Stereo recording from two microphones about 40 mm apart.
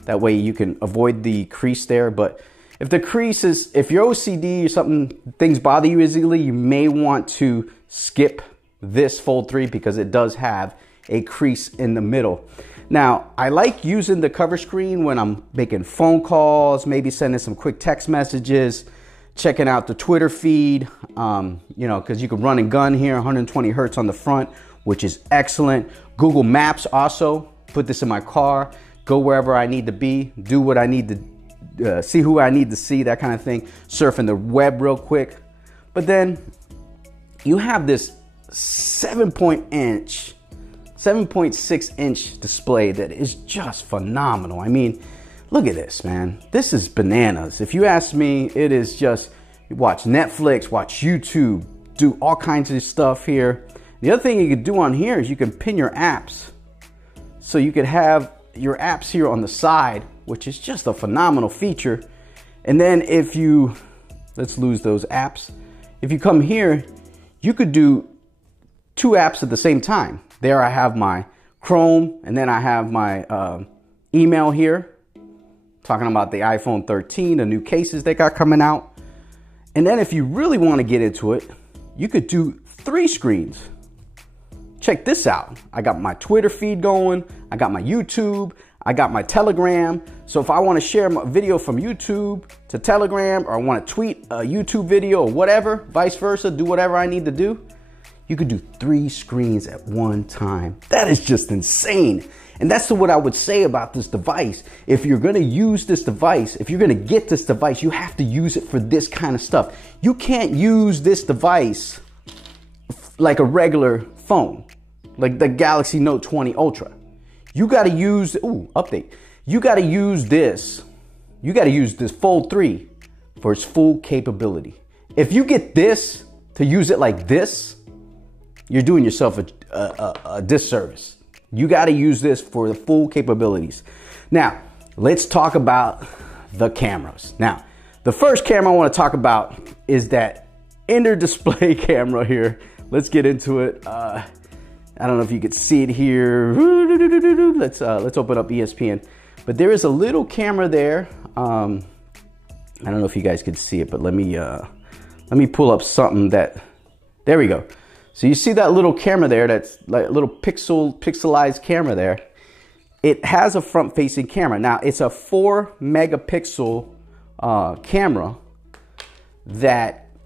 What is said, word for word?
That way you can avoid the crease there. But if the crease is, if you're O C D or something, things bother you easily, you may want to skip this Fold three because it does have a crease in the middle. Now, I like using the cover screen when I'm making phone calls, maybe sending some quick text messages, checking out the Twitter feed, um, you know, because you can run and gun here, one hundred twenty hertz on the front, which is excellent. Google Maps also, put this in my car, go wherever I need to be, do what I need to, uh, see who I need to see, that kind of thing, surfing the web real quick. But then you have this seven point inch, seven point six inch display that is just phenomenal. I mean, look at this, man. This is bananas. If you ask me, it is just, you watch Netflix, watch YouTube, do all kinds of stuff here. The other thing you could do on here is you can pin your apps. So you could have your apps here on the side, which is just a phenomenal feature. And then if you, let's lose those apps. If you come here, you could do two apps at the same time. There I have my Chrome, and then I have my uh, email here, talking about the iPhone thirteen, the new cases they got coming out. And then if you really want to get into it, you could do three screens. Check this out. I got my Twitter feed going, I got my YouTube, I got my Telegram. So if I want to share my video from YouTube to Telegram, or I want to tweet a YouTube video or whatever, vice versa, do whatever I need to do, you could do three screens at one time. That is just insane. And that's what I would say about this device. If you're gonna use this device, if you're gonna get this device, you have to use it for this kind of stuff. You can't use this device like a regular phone, like the Galaxy Note twenty Ultra. You gotta use, ooh, update. You gotta use this, you gotta use this Fold three for its full capability. If you get this to use it like this, you're doing yourself a, a, a disservice. You got to use this for the full capabilities. Now, let's talk about the cameras. Now, the first camera I want to talk about is that inner display camera here. Let's get into it. Uh, I don't know if you could see it here. Let's uh, let's open up E S P N. But there is a little camera there. Um, I don't know if you guys could see it, but let me uh, let me pull up something that. There we go. So you see that little camera there, that's like a little pixel, pixelized camera there. It has a front-facing camera. Now, it's a four megapixel uh, camera that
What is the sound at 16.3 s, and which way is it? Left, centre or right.
Speech, left.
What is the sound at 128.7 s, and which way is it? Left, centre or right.
Speech, centre.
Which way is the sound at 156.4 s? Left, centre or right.
Left.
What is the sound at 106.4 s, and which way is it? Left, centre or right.
Speech, left.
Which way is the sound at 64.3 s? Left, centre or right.
Left.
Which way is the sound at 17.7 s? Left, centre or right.
Left.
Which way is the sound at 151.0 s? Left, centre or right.
Centre.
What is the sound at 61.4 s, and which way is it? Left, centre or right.
Speech, left.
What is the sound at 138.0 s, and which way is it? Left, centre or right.
A man's voice, left.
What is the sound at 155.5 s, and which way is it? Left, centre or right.
Speech, left.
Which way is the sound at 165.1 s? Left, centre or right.
Left.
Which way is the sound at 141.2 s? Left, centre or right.
Left.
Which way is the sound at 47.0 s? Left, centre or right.
Left.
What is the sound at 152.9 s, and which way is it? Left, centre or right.
Speech, left.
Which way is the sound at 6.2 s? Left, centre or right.
Left.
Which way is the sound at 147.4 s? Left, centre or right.
Left.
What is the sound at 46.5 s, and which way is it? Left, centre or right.
Speech, left.